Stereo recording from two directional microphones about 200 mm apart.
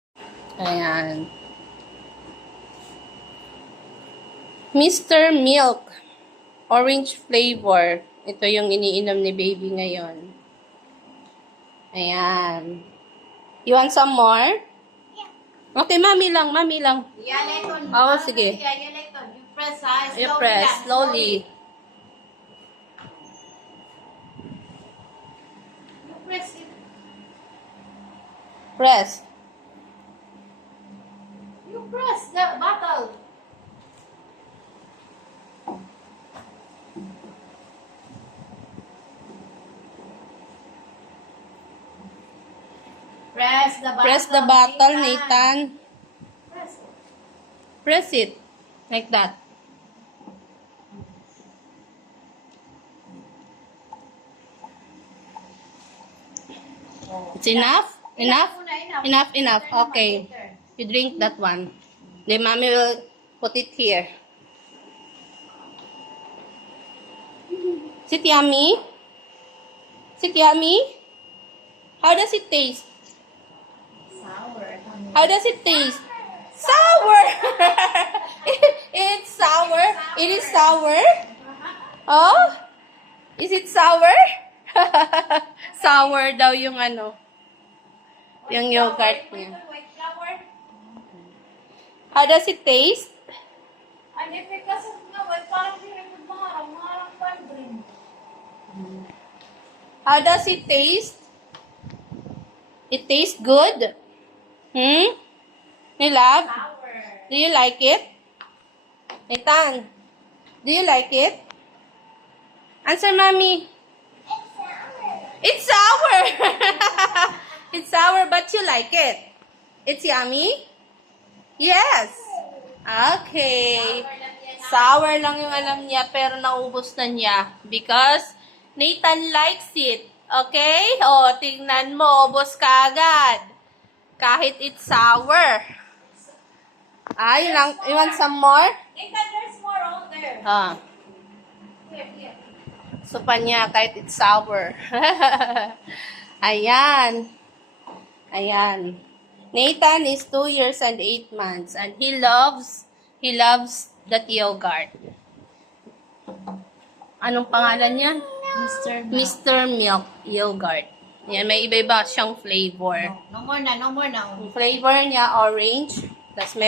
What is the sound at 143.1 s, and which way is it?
A woman's voice, 10° left (ahead or behind).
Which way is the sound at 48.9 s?
30° right (ahead or behind).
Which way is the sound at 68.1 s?
30° right (ahead or behind).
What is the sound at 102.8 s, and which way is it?
A woman's voice, 30° right (ahead or behind).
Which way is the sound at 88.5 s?
15° right (ahead or behind).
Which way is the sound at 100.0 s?
15° right (ahead or behind).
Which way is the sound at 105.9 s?
25° right (ahead or behind).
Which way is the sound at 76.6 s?
10° right (ahead or behind).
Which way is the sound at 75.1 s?
25° right (ahead or behind).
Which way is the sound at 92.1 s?
20° right (ahead or behind).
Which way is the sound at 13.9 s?
20° right (ahead or behind).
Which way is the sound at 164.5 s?
10° right (ahead or behind).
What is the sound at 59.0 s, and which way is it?
A woman's voice, 35° right (ahead or behind).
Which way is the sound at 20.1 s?
15° right (ahead or behind).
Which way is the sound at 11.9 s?
10° right (ahead or behind).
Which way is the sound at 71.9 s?
30° right (ahead or behind).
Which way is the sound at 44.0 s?
30° right (ahead or behind).